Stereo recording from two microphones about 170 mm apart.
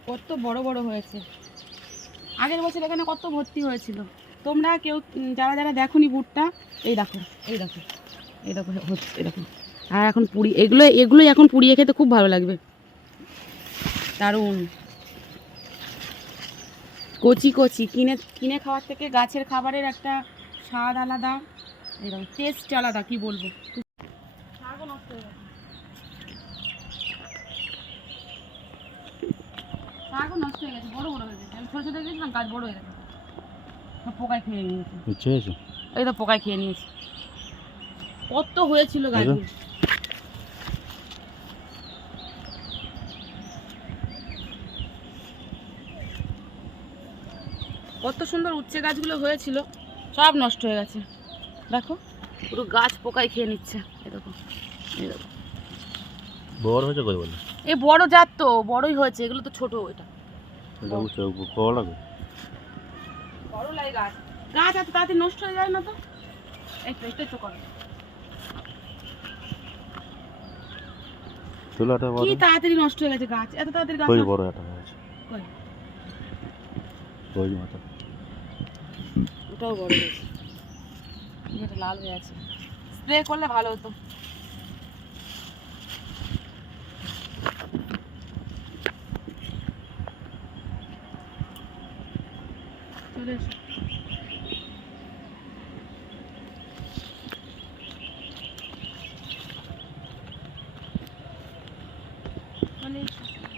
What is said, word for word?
কত বড় বড় হয়েছে। আগের বছর এখানে কত ভর্তি হয়েছিল। তোমরা কেউ যারা যারা দেখোনি বুটটা, এই দেখো এই দেখো এই দেখো হচ্ছে, এই দেখো। আর এখন পুরি এগুলো এগুলোই এখন পুড়িয়ে খেতে খুব ভালো লাগবে, দারুণ কচি কচি। কিনে কিনে খাওয়ার থেকে গাছের খাবারের একটা স্বাদ আলাদা, এরকম টেস্ট আলাদা, কি বলবো। শাকও নষ্ট হয়ে গেছে, বড় বড় হয়ে গেছে। আমি ছোটো ছোটো গেছিলাম, গাছ বড় হয়ে গেছে, সব পোকায় খেয়ে নিয়েছে। এই তো পোকায় খেয়ে নিয়েছে। কত হয়েছিল গাছগুলো। কত সুন্দর উচ্ছে গাছগুলো হয়েছিল, সব নষ্ট হয়ে গেছে। দেখো পুরো গাছ পোকায় খেয়ে নিচ্ছে। এই দেখো এই দেখো বড় হয়েছে কই বলে, এই বড় জাত তো বড়ই হয়েছে, এগুলো তো ছোট। এটা এটা উচ্ছে বড় লাগে, বড় লাগে গাছ। গাছ এত তাড়াতাড়ি নষ্ট হয়ে যায় না তো। এই তো এটা তো করো তুলাটা বড়, কি তাড়াতাড়ি নষ্ট হয়ে গেছে গাছ, এত তাড়াতাড়ি গাছ। কই বড় এটা হয়েছে, কই কই মাথা ওটাও বড় হয়েছে। এটা লাল হয়ে আছে, স্প্রে করলে ভালো হতো। চলে এসো। চলে এসো।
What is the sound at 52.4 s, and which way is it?
Speech, 15° left (ahead or behind).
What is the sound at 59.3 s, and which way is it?
Speech, 30° left (ahead or behind).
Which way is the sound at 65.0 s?
80° left.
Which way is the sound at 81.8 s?
25° left (ahead or behind).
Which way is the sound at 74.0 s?
15° left (ahead or behind).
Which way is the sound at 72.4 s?
65° left (ahead or behind).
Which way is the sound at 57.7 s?
5° left (ahead or behind).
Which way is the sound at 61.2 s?
20° left (ahead or behind).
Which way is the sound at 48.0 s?
15° left (ahead or behind).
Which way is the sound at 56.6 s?
10° left (ahead or behind).